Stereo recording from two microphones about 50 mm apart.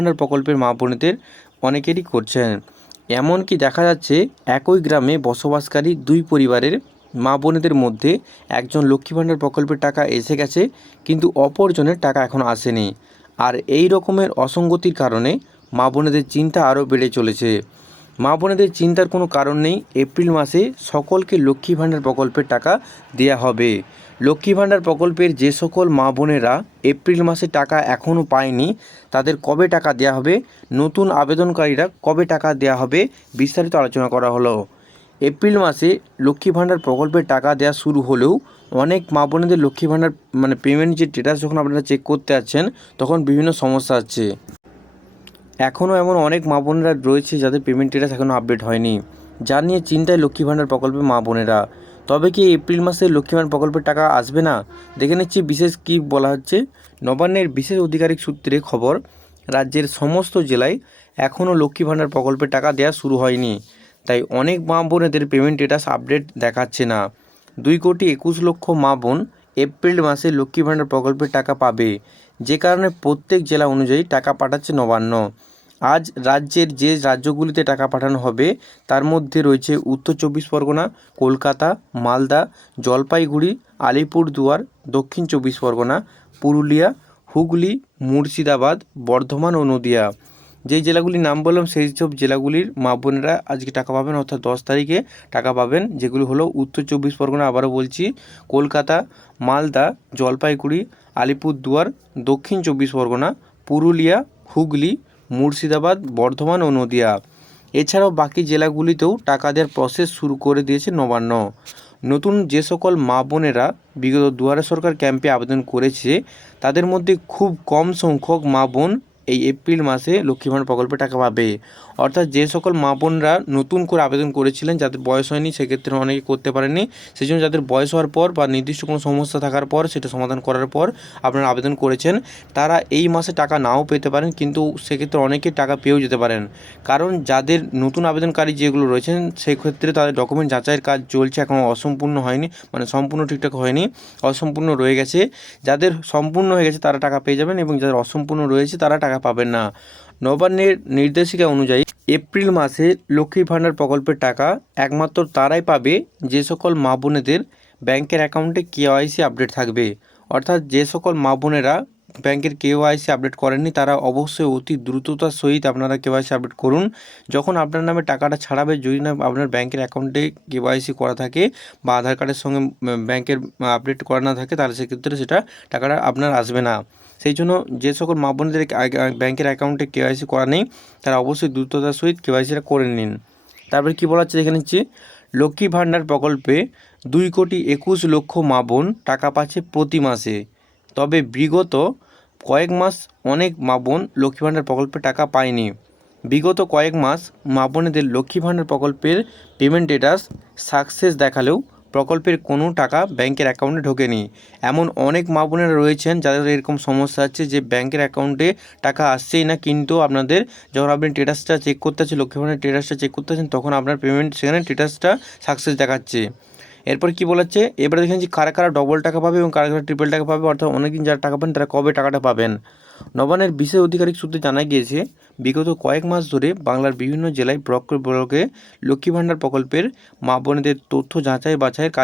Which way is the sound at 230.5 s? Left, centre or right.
Left.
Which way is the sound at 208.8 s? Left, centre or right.
Centre.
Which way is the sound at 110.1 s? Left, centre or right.
Left.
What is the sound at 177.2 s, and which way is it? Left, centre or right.
Speech, left.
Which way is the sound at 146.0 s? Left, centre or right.
Left.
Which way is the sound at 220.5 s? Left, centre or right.
Left.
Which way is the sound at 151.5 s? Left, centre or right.
Left.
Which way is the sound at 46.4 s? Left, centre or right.
Left.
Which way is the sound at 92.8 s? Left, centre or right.
Left.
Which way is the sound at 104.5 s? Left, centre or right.
Centre.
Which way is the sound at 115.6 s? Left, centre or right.
Left.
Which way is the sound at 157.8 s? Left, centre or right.
Left.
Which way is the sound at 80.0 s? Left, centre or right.
Left.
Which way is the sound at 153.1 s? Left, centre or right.
Left.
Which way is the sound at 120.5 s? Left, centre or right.
Centre.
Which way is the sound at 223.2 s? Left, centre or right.
Left.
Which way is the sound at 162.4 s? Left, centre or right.
Centre.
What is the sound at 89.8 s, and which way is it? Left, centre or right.
Speech, left.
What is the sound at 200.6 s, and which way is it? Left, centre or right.
Speech, left.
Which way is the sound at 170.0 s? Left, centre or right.
Centre.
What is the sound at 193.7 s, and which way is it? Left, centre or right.
Speech, centre.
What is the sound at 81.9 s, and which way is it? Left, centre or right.
Speech, left.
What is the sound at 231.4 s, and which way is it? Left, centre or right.
Speech, centre.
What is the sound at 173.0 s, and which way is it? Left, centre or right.
Speech, right.